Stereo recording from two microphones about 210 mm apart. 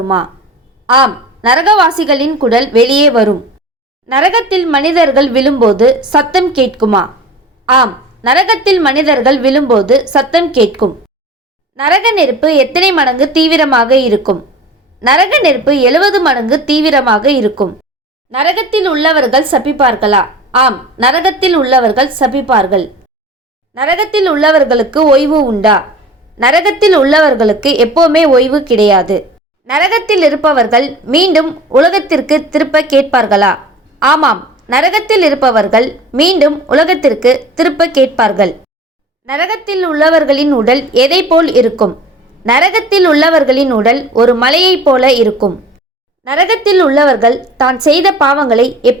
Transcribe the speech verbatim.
ஆம், நரகவாசிகளின் குடல் வெளியே வரும். நரகத்தில் மனிதர்கள் விழும்போது சத்தம் கேட்குமா? ஆம், நரகத்தில் மனிதர்கள் விழும்போது சத்தம் கேட்கும். நரக நெருப்பு எத்தனை மடங்கு தீவிரமாக இருக்கும்? நரக நெருப்பு எழுபது மடங்கு தீவிரமாக இருக்கும். நரகத்தில் உள்ளவர்கள் சபிப்பார்களா? ஆம், நரகத்தில் உள்ளவர்கள் சபிப்பார்கள். நரகத்தில் உள்ளவர்களுக்கு ஓய்வு உண்டா? நரகத்தில் உள்ளவர்களுக்கு எப்போவுமே ஓய்வு கிடையாது. நரகத்தில் இருப்பவர்கள் மீண்டும் உலகத்திற்கு திருப்ப கேட்பார்களா? ஆமாம், நரகத்தில் இருப்பவர்கள் மீண்டும் உலகத்திற்கு திருப்ப கேட்பார்கள். நரகத்தில் உள்ளவர்களின் உடல் எதை போல் இருக்கும்? நரகத்தில் உள்ளவர்களின் உடல் ஒரு மலையைப் போல இருக்கும். நரகத்தில் உள்ளவர்கள் தான் செய்த பாவங்களை எப்படி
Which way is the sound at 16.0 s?
20° right (ahead or behind).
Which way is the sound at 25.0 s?
20° right (ahead or behind).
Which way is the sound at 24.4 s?
5° right (ahead or behind).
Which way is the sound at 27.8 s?
20° right (ahead or behind).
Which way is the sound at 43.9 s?
20° right (ahead or behind).